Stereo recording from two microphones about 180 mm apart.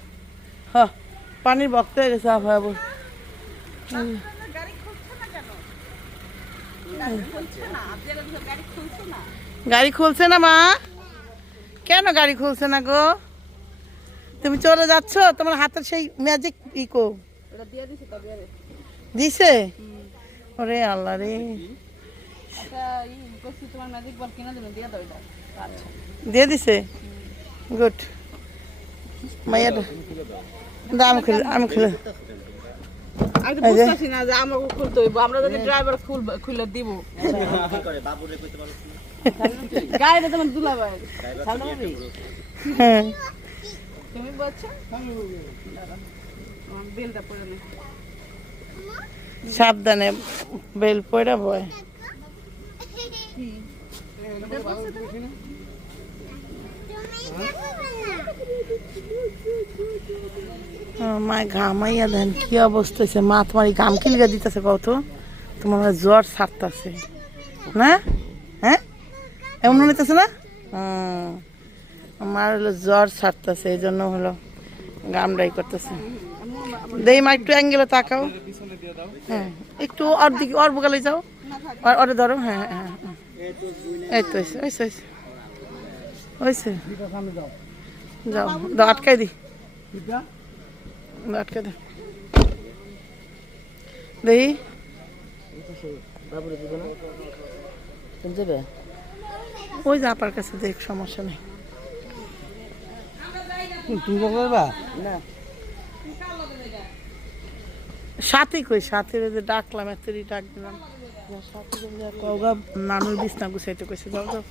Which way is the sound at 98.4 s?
50° left (ahead or behind).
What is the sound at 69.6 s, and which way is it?
A woman's voice, 20° right (ahead or behind).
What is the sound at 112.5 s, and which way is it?
Speech, 35° right (ahead or behind).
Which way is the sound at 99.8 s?
10° right (ahead or behind).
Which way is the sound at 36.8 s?
10° right (ahead or behind).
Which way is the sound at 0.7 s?
5° left (ahead or behind).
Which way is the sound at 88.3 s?
10° right (ahead or behind).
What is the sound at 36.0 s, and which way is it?
Speech, 15° left (ahead or behind).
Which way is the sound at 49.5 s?
10° right (ahead or behind).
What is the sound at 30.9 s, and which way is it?
Speech, 20° right (ahead or behind).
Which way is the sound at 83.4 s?
90° right.